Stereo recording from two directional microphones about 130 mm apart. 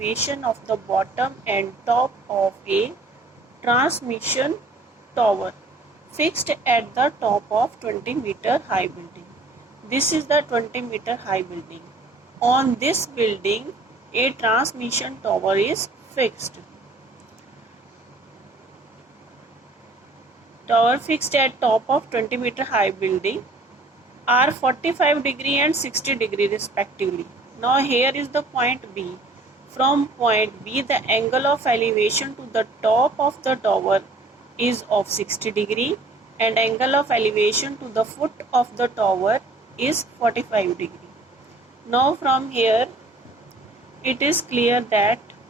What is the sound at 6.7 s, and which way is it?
A woman's voice, 15° right (ahead or behind).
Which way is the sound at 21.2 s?
15° right (ahead or behind).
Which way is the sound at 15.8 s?
15° right (ahead or behind).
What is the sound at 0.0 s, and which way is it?
A woman's voice, 15° right (ahead or behind).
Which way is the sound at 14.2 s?
20° right (ahead or behind).